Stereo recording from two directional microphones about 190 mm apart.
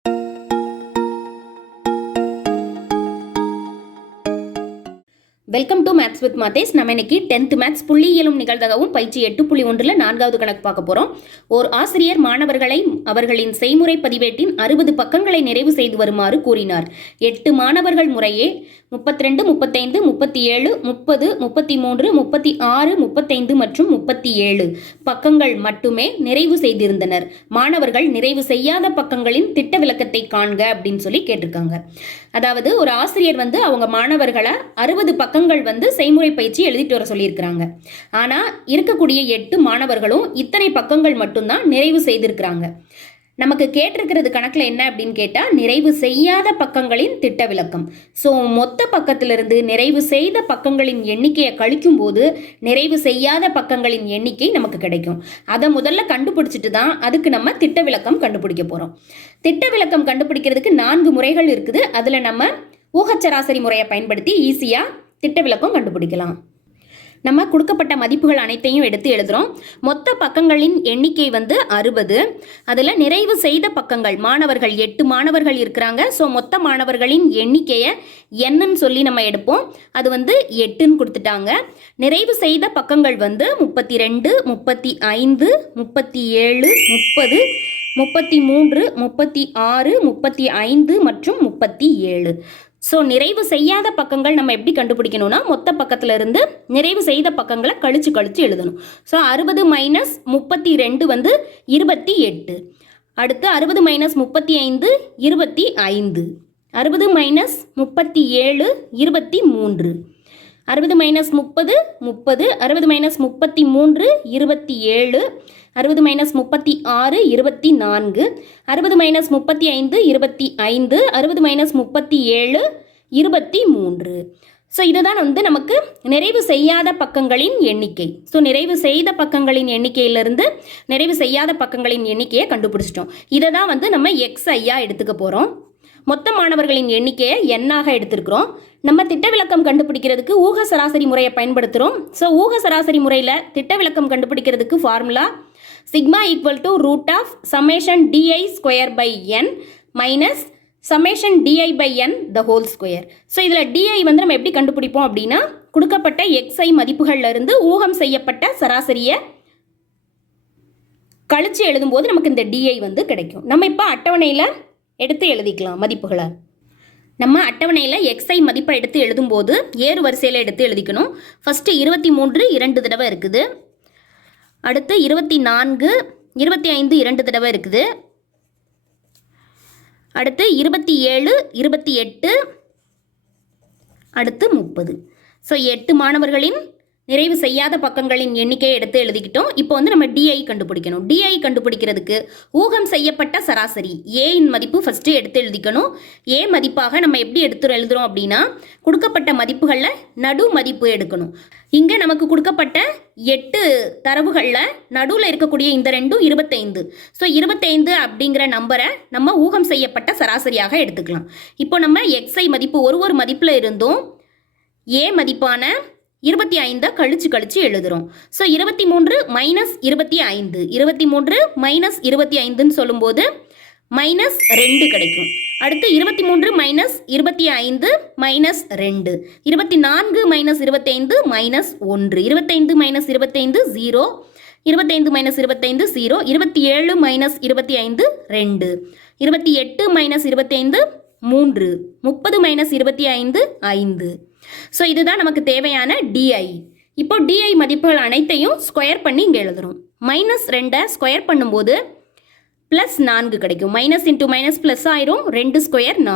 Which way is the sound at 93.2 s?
40° left (ahead or behind).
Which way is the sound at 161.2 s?
35° left (ahead or behind).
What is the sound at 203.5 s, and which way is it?
A woman's voice, 50° left (ahead or behind).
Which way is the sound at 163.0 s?
35° left (ahead or behind).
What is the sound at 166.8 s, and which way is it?
A woman's voice, 35° left (ahead or behind).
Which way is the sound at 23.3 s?
35° left (ahead or behind).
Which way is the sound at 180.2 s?
50° left (ahead or behind).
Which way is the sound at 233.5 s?
50° left (ahead or behind).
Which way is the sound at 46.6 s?
40° left (ahead or behind).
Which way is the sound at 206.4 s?
50° left (ahead or behind).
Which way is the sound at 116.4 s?
35° left (ahead or behind).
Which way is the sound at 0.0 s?
5° right (ahead or behind).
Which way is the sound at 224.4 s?
40° left (ahead or behind).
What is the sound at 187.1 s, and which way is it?
A woman's voice, 45° left (ahead or behind).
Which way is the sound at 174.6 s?
55° left (ahead or behind).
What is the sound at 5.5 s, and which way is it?
A woman's voice, 25° left (ahead or behind).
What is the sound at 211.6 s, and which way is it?
A woman's voice, 60° left (ahead or behind).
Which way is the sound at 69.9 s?
40° left (ahead or behind).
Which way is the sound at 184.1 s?
65° left (ahead or behind).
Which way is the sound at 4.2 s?
5° right (ahead or behind).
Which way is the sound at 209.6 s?
50° left (ahead or behind).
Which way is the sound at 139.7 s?
30° left (ahead or behind).